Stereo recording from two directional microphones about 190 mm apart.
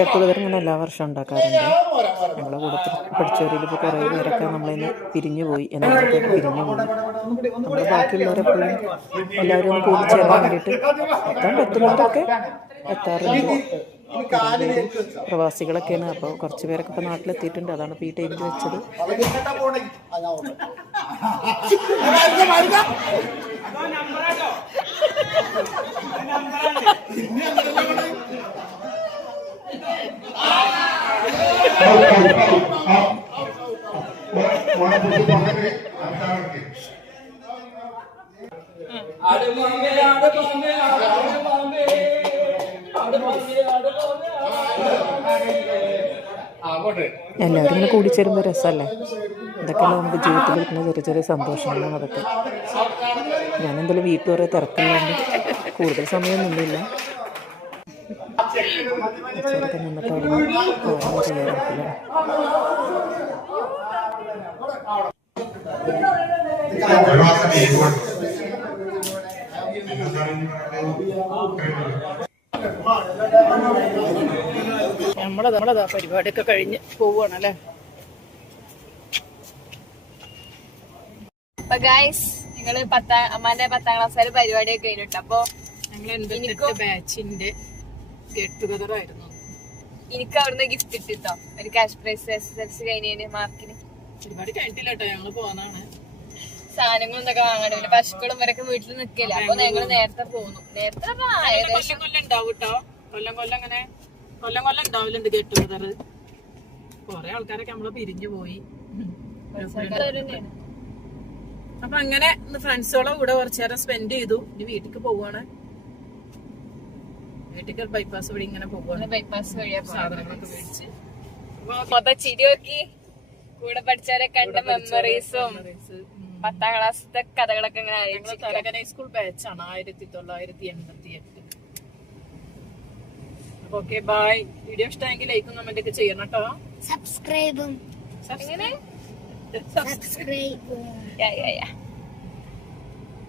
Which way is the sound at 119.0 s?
30° right (ahead or behind).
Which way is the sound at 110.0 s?
30° right (ahead or behind).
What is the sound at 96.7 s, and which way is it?
A woman's voice, 30° right (ahead or behind).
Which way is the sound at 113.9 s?
10° left (ahead or behind).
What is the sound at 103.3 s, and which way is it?
Speech, 20° left (ahead or behind).